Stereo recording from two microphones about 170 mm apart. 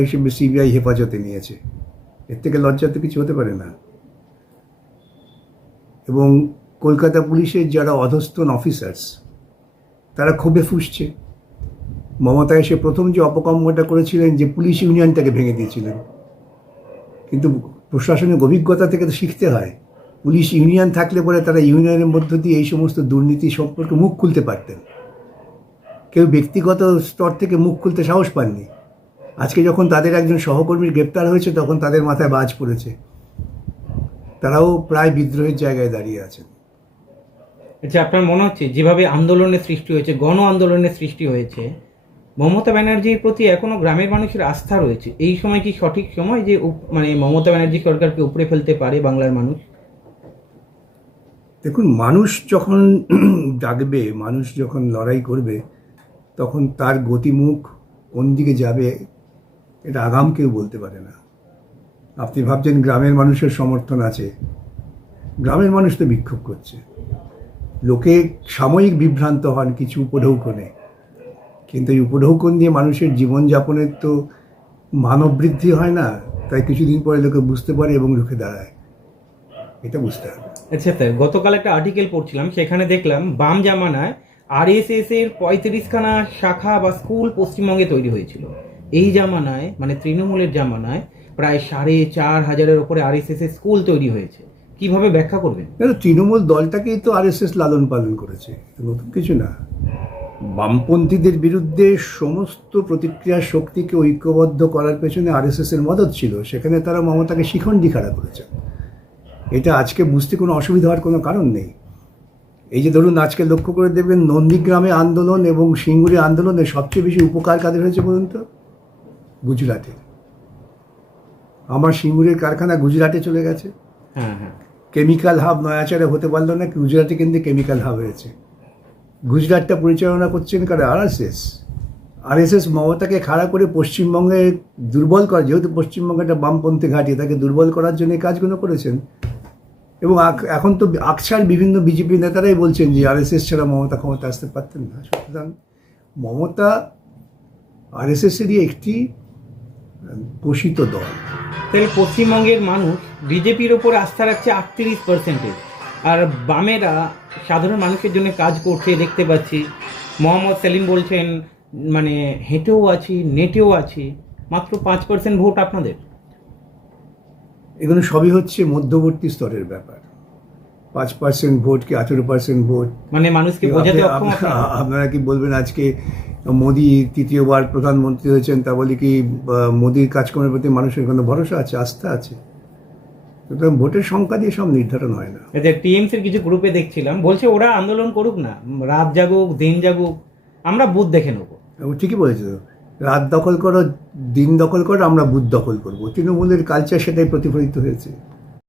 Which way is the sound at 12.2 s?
Centre (ahead or behind).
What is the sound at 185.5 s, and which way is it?
Speech, 50° left (ahead or behind).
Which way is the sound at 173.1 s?
45° left (ahead or behind).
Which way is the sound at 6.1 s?
5° left (ahead or behind).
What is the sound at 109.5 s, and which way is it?
A man's voice, centre (ahead or behind).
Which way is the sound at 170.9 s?
Centre (ahead or behind).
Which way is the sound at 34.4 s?
Centre (ahead or behind).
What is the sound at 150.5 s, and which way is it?
Speech, centre (ahead or behind).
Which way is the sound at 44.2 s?
45° left (ahead or behind).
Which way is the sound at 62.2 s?
5° left (ahead or behind).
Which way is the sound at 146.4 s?
Centre (ahead or behind).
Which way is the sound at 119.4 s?
Centre (ahead or behind).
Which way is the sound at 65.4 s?
5° left (ahead or behind).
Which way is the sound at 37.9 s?
45° left (ahead or behind).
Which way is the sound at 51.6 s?
Centre (ahead or behind).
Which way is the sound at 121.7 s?
Centre (ahead or behind).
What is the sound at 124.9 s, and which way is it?
Speech, centre (ahead or behind).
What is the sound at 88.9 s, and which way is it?
Speech, 45° left (ahead or behind).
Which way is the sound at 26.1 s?
Centre (ahead or behind).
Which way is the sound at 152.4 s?
45° left (ahead or behind).